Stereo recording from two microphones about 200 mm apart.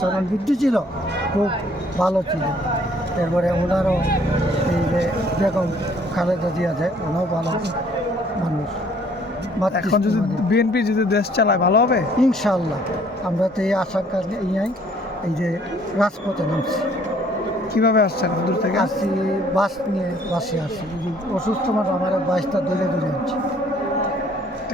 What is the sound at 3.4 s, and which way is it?
Speech, centre (ahead or behind).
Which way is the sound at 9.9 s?
55° left (ahead or behind).